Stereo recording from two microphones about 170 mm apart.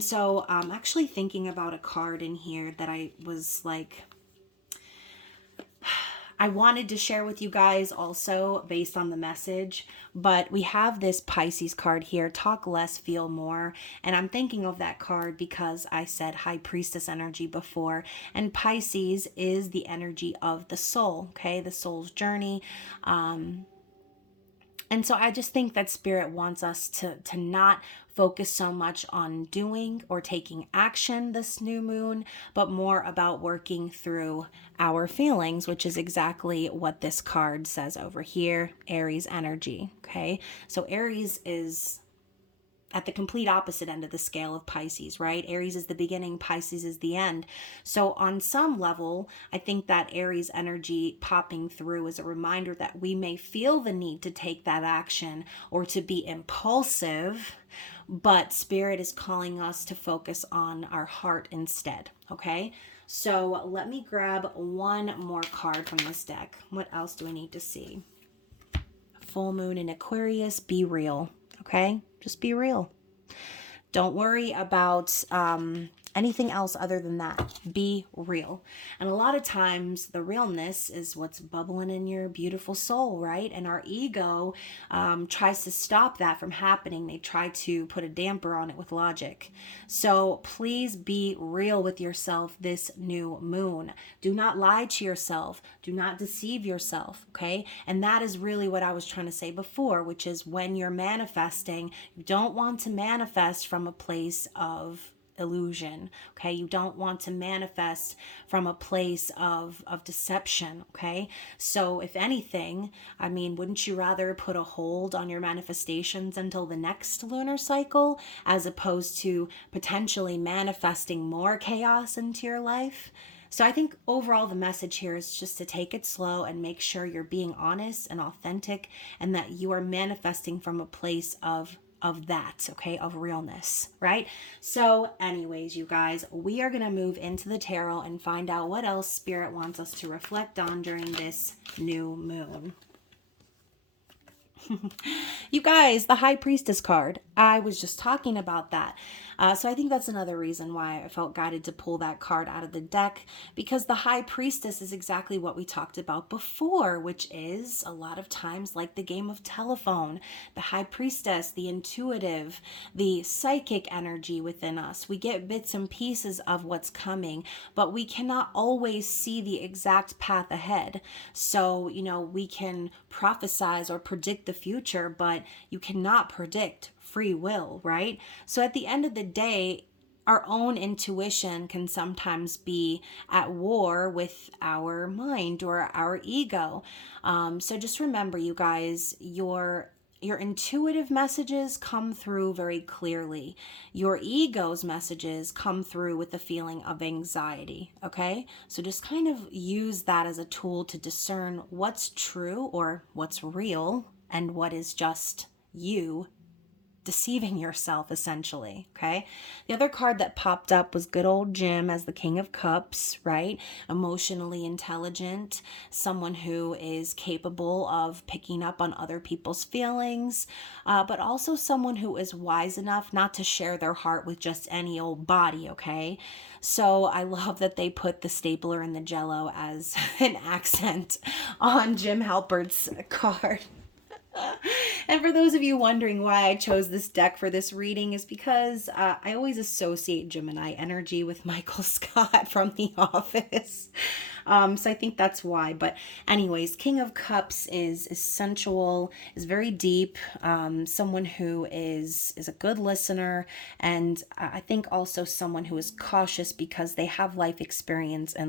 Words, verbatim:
So I'm actually thinking about a card in here that I was like, I wanted to share with you guys also based on the message, but we have this Pisces card here, talk less, feel more. And I'm thinking of that card because I said High Priestess energy before, and Pisces is the energy of the soul, okay? The soul's journey. Um, and so I just think that Spirit wants us to, to not focus so much on doing or taking action this new moon, but more about working through our feelings, which is exactly what this card says over here, Aries energy, okay? So Aries is at the complete opposite end of the scale of Pisces, right? Aries is the beginning, Pisces is the end. So on some level, I think that Aries energy popping through is a reminder that we may feel the need to take that action or to be impulsive, but Spirit is calling us to focus on our heart instead, okay? So let me grab one more card from this deck. What else do I need to see? Full moon in Aquarius, be real, okay? Just be real. Don't worry about um, anything else other than that. Be real. And a lot of times the realness is what's bubbling in your beautiful soul, right? And our ego um, tries to stop that from happening. They try to put a damper on it with logic. So please be real with yourself this new moon. Do not lie to yourself. Do not deceive yourself, okay? And that is really what I was trying to say before, which is when you're manifesting, you don't want to manifest from a place of illusion, okay? You don't want to manifest from a place of of deception, okay? So if anything, I mean, wouldn't you rather put a hold on your manifestations until the next lunar cycle as opposed to potentially manifesting more chaos into your life? So I think overall the message here is just to take it slow and make sure you're being honest and authentic and that you are manifesting from a place of of that, okay, of realness, right? So anyways, you guys, we are going to move into the tarot and find out what else Spirit wants us to reflect on during this new moon. You guys, the High Priestess card, I was just talking about that. Uh, so I think that's another reason why I felt guided to pull that card out of the deck, because the High Priestess is exactly what we talked about before, which is a lot of times like the game of telephone. The High Priestess, the intuitive, the psychic energy within us. We get bits and pieces of what's coming, but we cannot always see the exact path ahead. So, you know, we can prophesize or predict the future, but you cannot predict free will, right? So at the end of the day, our own intuition can sometimes be at war with our mind or our ego. Um, so just remember, you guys, your Your intuitive messages come through very clearly. Your ego's messages come through with the feeling of anxiety, okay? So just kind of use that as a tool to discern what's true or what's real and what is just you deceiving yourself, essentially, okay? The other card that popped up was good old Jim as the King of Cups, right? Emotionally intelligent, someone who is capable of picking up on other people's feelings, uh, but also someone who is wise enough not to share their heart with just any old body, okay? So I love that they put the stapler and the Jell-O as an accent on Jim Halpert's card. And for those of you wondering why I chose this deck for this reading is because uh, I always associate Gemini energy with Michael Scott from The Office. Um, so I think that's why. But anyways, King of Cups is, is sensual, is very deep, um, someone who is, is a good listener. And I think also someone who is cautious because they have life experience and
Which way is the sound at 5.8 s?
45° left (ahead or behind).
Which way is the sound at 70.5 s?
40° left (ahead or behind).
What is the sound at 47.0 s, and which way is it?
Speech, 40° left (ahead or behind).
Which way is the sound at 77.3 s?
30° left (ahead or behind).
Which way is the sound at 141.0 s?
35° left (ahead or behind).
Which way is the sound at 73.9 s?
40° left (ahead or behind).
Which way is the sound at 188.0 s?
35° left (ahead or behind).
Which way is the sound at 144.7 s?
40° left (ahead or behind).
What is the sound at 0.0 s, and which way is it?
Speech, 40° left (ahead or behind).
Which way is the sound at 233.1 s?
30° right (ahead or behind).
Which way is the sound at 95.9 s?
55° left (ahead or behind).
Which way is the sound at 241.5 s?
40° left (ahead or behind).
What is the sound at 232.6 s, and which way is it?
Speech, 10° right (ahead or behind).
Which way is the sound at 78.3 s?
50° left (ahead or behind).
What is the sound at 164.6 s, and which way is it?
Speech, 35° left (ahead or behind).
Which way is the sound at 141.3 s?
45° left (ahead or behind).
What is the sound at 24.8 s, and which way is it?
Speech, 45° left (ahead or behind).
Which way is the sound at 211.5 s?
40° left (ahead or behind).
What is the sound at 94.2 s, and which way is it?
Speech, 55° left (ahead or behind).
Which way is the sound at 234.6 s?
55° left (ahead or behind).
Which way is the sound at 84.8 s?
45° left (ahead or behind).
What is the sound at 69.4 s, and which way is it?
Speech, 35° left (ahead or behind).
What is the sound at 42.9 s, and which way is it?
Speech, 35° left (ahead or behind).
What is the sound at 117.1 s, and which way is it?
Speech, 35° left (ahead or behind).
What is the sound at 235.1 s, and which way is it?
Speech, 55° left (ahead or behind).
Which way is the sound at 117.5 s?
35° left (ahead or behind).